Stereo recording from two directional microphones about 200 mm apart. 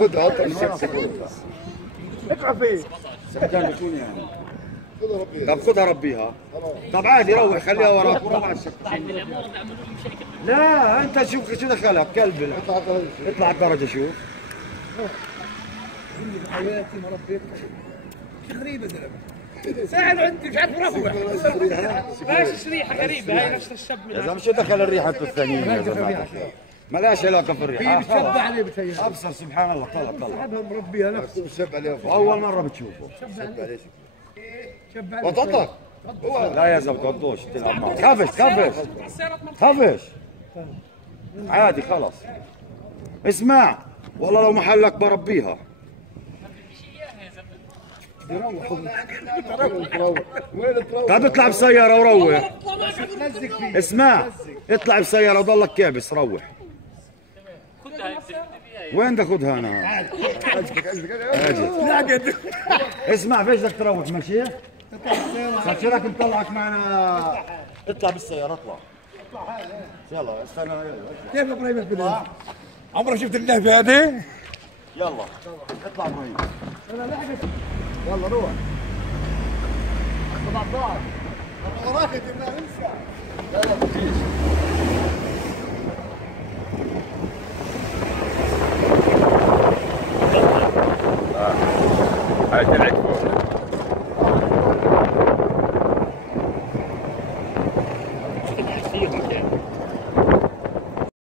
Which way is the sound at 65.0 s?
50° left (ahead or behind).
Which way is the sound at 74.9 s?
30° left (ahead or behind).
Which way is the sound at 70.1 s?
40° right (ahead or behind).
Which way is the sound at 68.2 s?
30° left (ahead or behind).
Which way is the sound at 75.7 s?
15° left (ahead or behind).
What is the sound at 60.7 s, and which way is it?
Speech, 45° left (ahead or behind).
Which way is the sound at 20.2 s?
55° left (ahead or behind).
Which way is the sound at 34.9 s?
50° left (ahead or behind).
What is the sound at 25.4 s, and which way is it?
A man's voice, 45° left (ahead or behind).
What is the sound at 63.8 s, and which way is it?
Speech, 40° left (ahead or behind).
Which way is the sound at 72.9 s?
35° right (ahead or behind).